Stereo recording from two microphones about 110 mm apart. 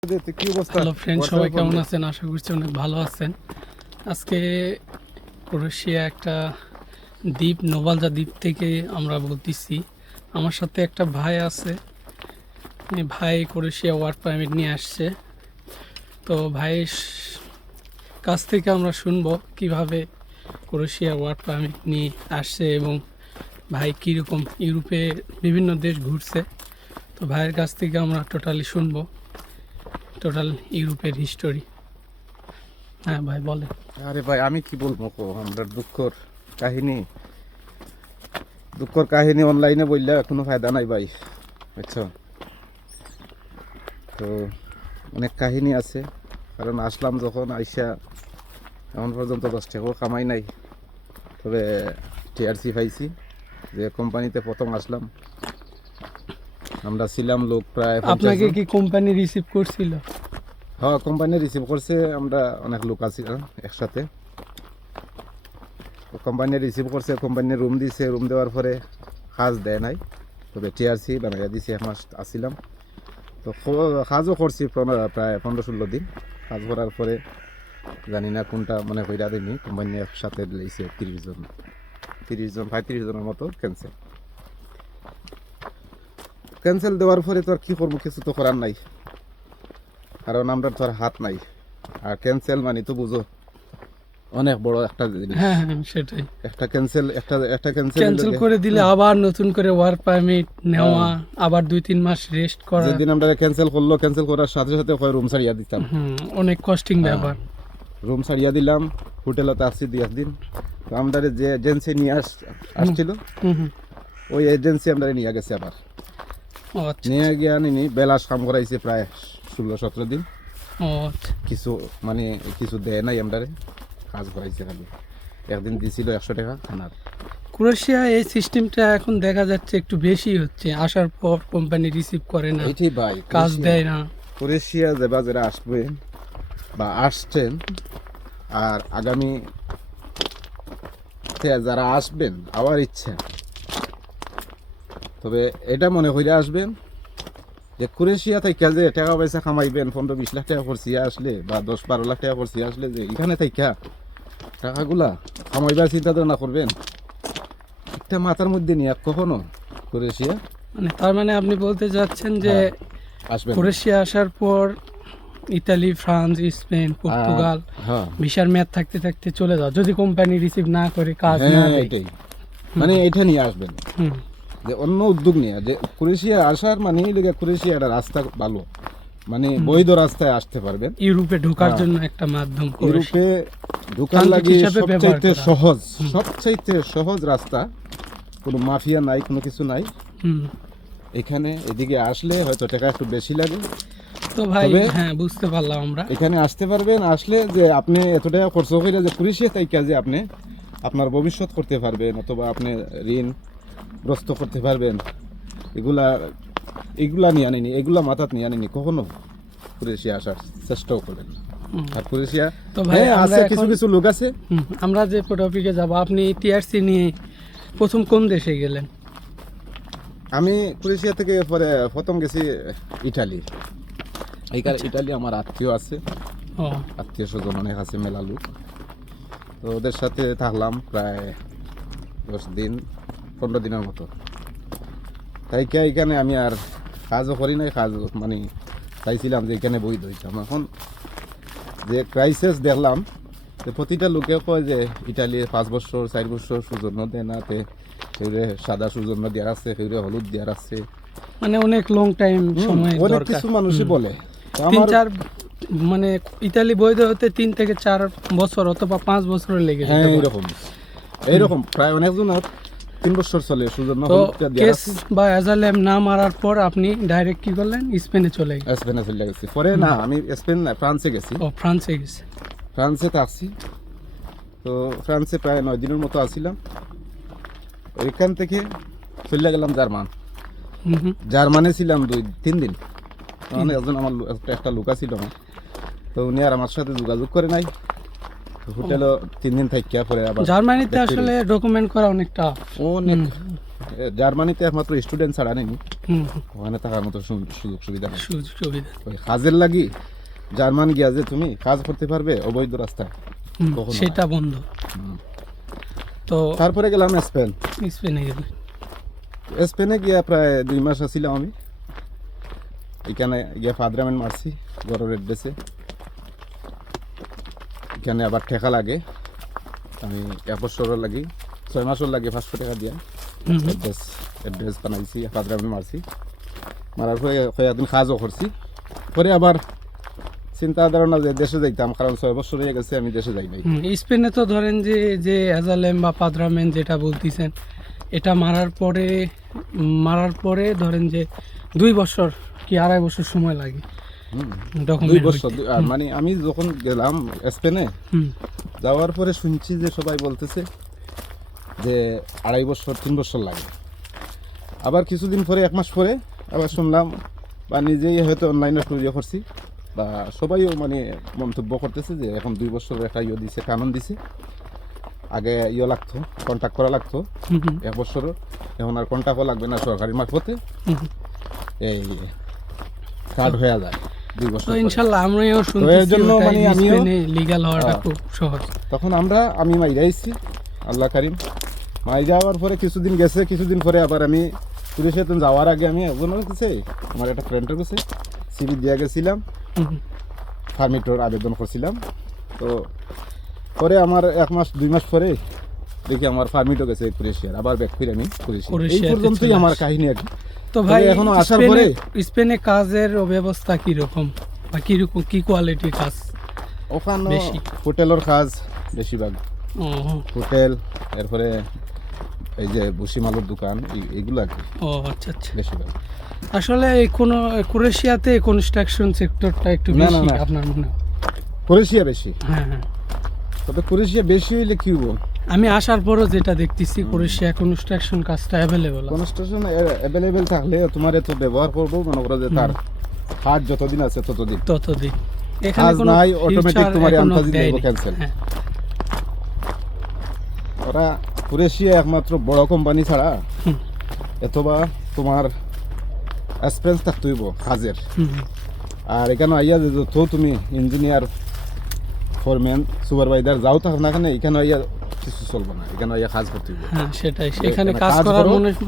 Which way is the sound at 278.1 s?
35° left (ahead or behind).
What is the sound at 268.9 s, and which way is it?
Speech, 55° left (ahead or behind).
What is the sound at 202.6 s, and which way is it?
Speech, 65° left (ahead or behind).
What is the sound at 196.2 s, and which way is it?
Speech, 60° left (ahead or behind).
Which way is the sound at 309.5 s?
45° left (ahead or behind).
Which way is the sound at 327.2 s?
50° left (ahead or behind).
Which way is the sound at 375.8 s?
45° left (ahead or behind).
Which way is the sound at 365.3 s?
40° left (ahead or behind).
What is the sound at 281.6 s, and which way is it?
A man's voice, 45° left (ahead or behind).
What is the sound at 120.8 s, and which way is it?
Speech, centre (ahead or behind).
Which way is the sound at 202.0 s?
90° left.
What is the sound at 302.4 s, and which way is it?
Speech, 50° left (ahead or behind).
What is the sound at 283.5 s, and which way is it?
A man's voice, 45° left (ahead or behind).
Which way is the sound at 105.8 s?
10° left (ahead or behind).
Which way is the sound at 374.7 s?
Centre (ahead or behind).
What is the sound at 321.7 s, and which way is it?
Speech, 45° left (ahead or behind).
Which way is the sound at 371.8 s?
55° left (ahead or behind).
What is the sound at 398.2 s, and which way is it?
Speech, centre (ahead or behind).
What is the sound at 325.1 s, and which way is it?
Speech, 35° left (ahead or behind).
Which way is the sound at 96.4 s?
40° left (ahead or behind).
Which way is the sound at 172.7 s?
50° left (ahead or behind).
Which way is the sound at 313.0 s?
45° left (ahead or behind).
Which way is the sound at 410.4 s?
40° left (ahead or behind).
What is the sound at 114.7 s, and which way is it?
Speech, 35° left (ahead or behind).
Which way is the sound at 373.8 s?
Centre (ahead or behind).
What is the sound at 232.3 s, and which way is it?
Speech, 40° left (ahead or behind).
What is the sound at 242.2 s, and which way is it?
Speech, 40° left (ahead or behind).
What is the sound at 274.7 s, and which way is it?
Speech, 45° left (ahead or behind).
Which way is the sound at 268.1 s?
5° left (ahead or behind).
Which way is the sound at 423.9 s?
50° left (ahead or behind).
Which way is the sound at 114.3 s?
35° left (ahead or behind).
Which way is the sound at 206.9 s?
75° left (ahead or behind).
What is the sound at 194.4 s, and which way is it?
Speech, 5° left (ahead or behind).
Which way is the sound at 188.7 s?
50° left (ahead or behind).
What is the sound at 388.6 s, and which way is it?
Speech, 40° left (ahead or behind).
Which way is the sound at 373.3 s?
50° left (ahead or behind).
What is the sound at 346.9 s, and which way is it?
Speech, 45° left (ahead or behind).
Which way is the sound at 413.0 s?
40° left (ahead or behind).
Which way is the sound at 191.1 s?
60° left (ahead or behind).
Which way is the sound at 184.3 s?
45° left (ahead or behind).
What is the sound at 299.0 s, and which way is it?
Speech, 50° left (ahead or behind).